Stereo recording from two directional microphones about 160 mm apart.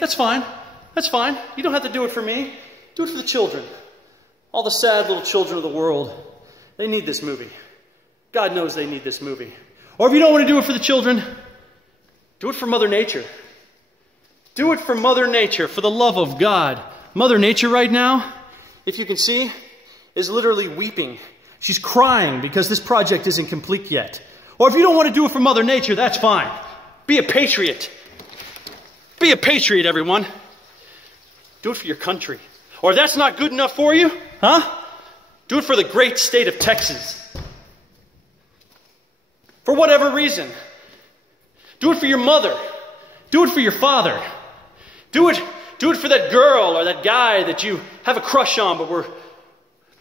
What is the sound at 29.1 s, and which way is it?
Speech, centre (ahead or behind).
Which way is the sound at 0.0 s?
5° right (ahead or behind).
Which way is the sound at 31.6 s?
10° right (ahead or behind).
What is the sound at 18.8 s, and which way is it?
A man's voice, 25° right (ahead or behind).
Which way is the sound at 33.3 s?
5° right (ahead or behind).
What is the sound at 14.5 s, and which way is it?
A man's voice, 15° left (ahead or behind).